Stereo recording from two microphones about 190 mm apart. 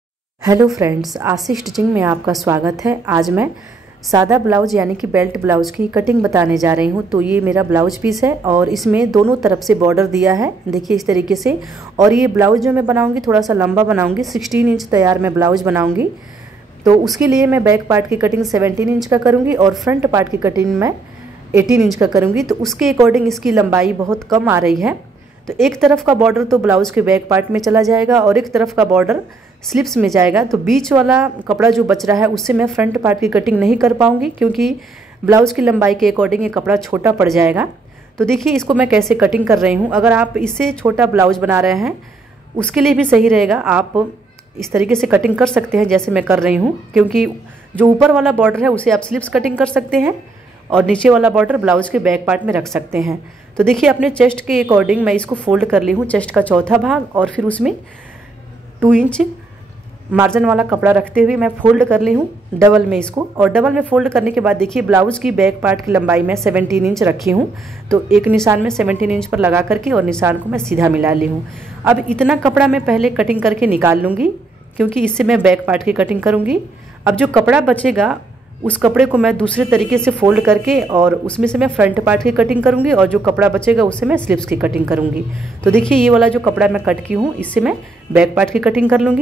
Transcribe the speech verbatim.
Hello friends, आशी stitching में आपका स्वागत है। आज मैं सादा ब्लाउज यानी कि बेल्ट ब्लाउज की कटिंग बताने जा रही हूँ। तो ये मेरा ब्लाउज पीस है और इसमें दोनों तरफ से बॉर्डर दिया है, देखिए इस तरीके से। और ये ब्लाउज जो मैं बनाऊँगी थोड़ा सा लंबा बनाऊँगी, सिक्सटीन इंच तैयार मैं ब्लाउज बनाऊँगी। तो उसके लिए मैं बैक पार्ट की कटिंग सेवनटीन इंच का करूँगी और फ्रंट पार्ट की कटिंग मैं एटीन इंच का करूँगी। तो उसके अकॉर्डिंग इसकी लंबाई बहुत कम आ रही है। तो एक तरफ का बॉर्डर तो ब्लाउज़ के बैक पार्ट में चला जाएगा और एक तरफ का बॉर्डर स्लिप्स में जाएगा। तो बीच वाला कपड़ा जो बच रहा है उससे मैं फ्रंट पार्ट की कटिंग नहीं कर पाऊंगी, क्योंकि ब्लाउज़ की लंबाई के अकॉर्डिंग ये कपड़ा छोटा पड़ जाएगा। तो देखिए इसको मैं कैसे कटिंग कर रही हूँ। अगर आप इससे छोटा ब्लाउज बना रहे हैं उसके लिए भी सही रहेगा, आप इस तरीके से कटिंग कर सकते हैं जैसे मैं कर रही हूँ, क्योंकि जो ऊपर वाला बॉर्डर है उसे आप स्लिप्स कटिंग कर सकते हैं और नीचे वाला बॉर्डर ब्लाउज़ के बैक पार्ट में रख सकते हैं। तो देखिए अपने चेस्ट के अकॉर्डिंग मैं इसको फोल्ड कर ली हूँ, चेस्ट का चौथा भाग, और फिर उसमें टू इंच मार्जिन वाला कपड़ा रखते हुए मैं फोल्ड कर ली हूँ डबल में इसको। और डबल में फोल्ड करने के बाद देखिए ब्लाउज़ की बैक पार्ट की लंबाई मैं सेवनटीन इंच रखी हूँ। तो एक निशान में सेवनटीन इंच पर लगा करके और निशान को मैं सीधा मिला ली हूँ। अब इतना कपड़ा मैं पहले कटिंग करके निकाल लूँगी, क्योंकि इससे मैं बैक पार्ट की कटिंग करूँगी। अब जो कपड़ा बचेगा उस कपड़े को मैं दूसरे तरीके से फोल्ड करके और उसमें से मैं फ्रंट पार्ट की कटिंग करूँगी और जो कपड़ा बचेगा उससे मैं स्लिप्स की कटिंग करूँगी। तो देखिए ये वाला जो कपड़ा मैं कट की हूँ इससे मैं बैक पार्ट की कटिंग कर लूँगी।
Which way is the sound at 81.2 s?
5° left (ahead or behind).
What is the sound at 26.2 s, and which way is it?
A woman's voice, 15° right (ahead or behind).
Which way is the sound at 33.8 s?
10° right (ahead or behind).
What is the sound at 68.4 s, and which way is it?
A woman's voice, 15° right (ahead or behind).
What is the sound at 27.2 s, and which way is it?
A woman's voice, 15° right (ahead or behind).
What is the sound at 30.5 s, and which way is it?
A woman's voice, centre (ahead or behind).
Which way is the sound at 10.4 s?
Centre (ahead or behind).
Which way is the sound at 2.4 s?
15° right (ahead or behind).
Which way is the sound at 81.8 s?
10° right (ahead or behind).